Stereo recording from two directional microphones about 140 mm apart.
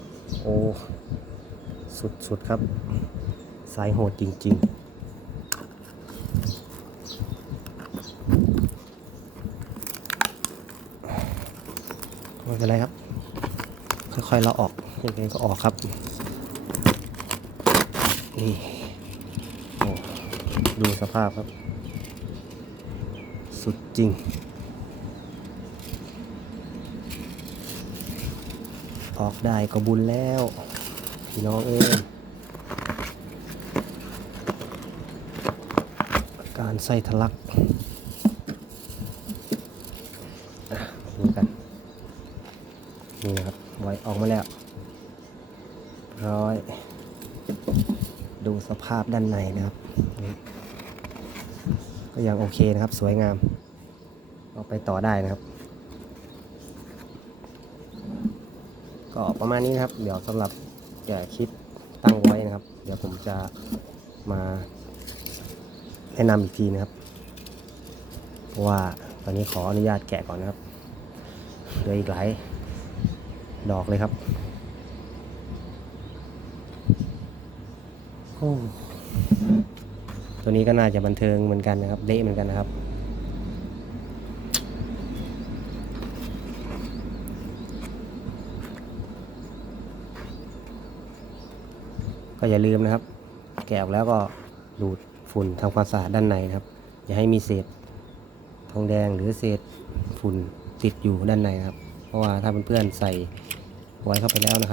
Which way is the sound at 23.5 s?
20° right (ahead or behind).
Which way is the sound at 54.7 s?
5° right (ahead or behind).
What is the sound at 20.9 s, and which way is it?
Speech, 15° right (ahead or behind).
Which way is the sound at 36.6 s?
30° right (ahead or behind).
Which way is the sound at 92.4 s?
35° right (ahead or behind).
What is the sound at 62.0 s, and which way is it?
Music, 35° right (ahead or behind).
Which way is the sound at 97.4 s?
25° right (ahead or behind).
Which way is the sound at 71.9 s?
10° right (ahead or behind).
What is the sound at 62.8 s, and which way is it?
Speech, 25° right (ahead or behind).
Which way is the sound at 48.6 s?
30° right (ahead or behind).